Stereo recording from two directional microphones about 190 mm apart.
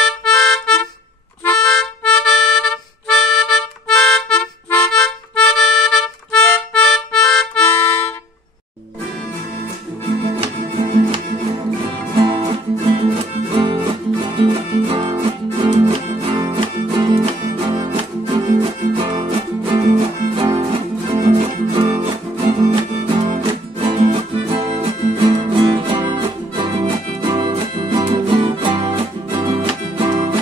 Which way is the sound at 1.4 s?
5° left (ahead or behind).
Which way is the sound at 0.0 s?
Centre (ahead or behind).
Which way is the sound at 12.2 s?
25° right (ahead or behind).